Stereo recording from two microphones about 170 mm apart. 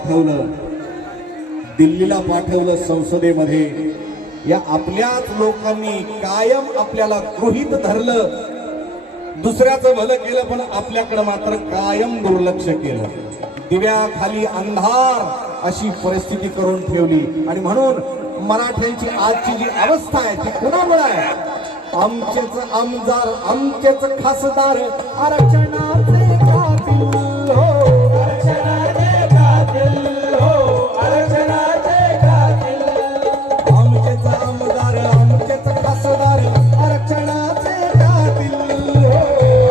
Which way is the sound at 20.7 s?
30° right (ahead or behind).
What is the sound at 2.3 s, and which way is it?
A man's voice, 55° right (ahead or behind).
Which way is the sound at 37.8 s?
45° right (ahead or behind).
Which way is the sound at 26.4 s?
35° right (ahead or behind).